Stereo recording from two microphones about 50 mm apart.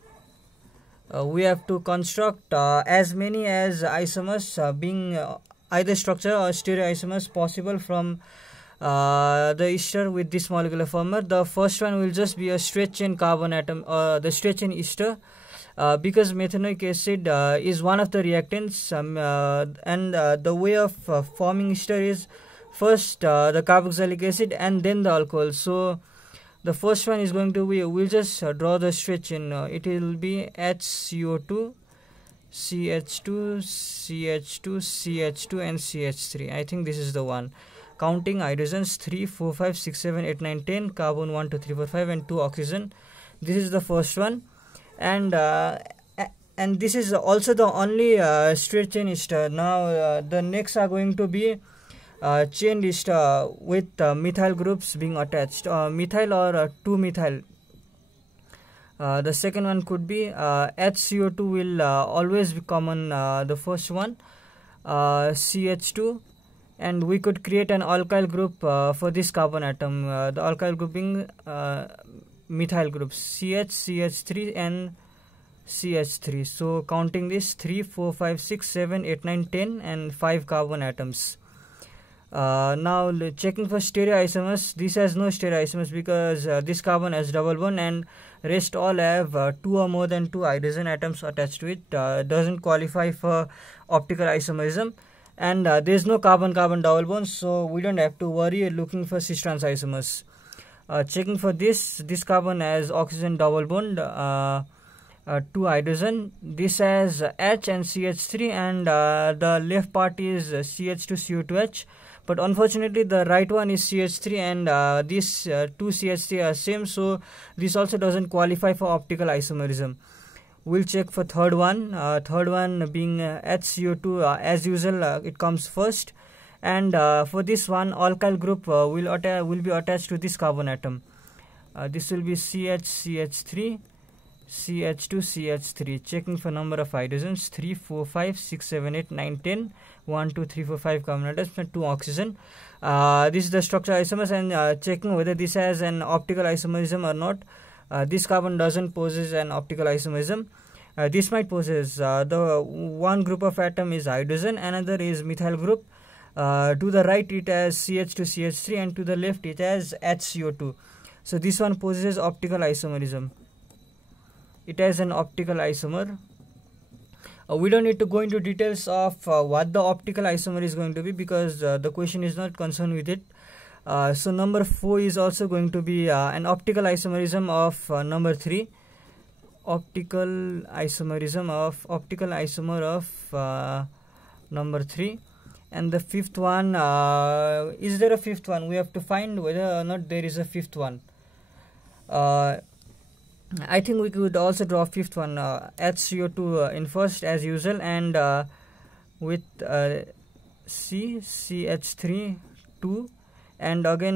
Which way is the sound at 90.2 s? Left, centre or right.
Centre.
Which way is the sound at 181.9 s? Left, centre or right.
Right.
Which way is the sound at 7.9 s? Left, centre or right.
Centre.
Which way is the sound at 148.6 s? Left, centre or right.
Right.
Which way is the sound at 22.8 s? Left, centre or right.
Right.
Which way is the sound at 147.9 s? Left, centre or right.
Right.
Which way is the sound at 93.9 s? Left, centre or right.
Centre.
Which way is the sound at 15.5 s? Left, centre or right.
Right.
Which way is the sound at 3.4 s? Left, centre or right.
Left.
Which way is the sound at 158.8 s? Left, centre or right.
Right.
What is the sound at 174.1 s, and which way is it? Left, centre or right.
Speech, right.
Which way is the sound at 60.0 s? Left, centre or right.
Right.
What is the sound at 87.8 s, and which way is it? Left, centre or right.
Speech, right.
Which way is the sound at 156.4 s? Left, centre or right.
Right.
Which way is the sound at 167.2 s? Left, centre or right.
Right.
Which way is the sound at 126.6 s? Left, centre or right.
Right.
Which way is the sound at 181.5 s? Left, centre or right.
Right.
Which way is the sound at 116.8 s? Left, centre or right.
Centre.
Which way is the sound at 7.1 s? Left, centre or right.
Left.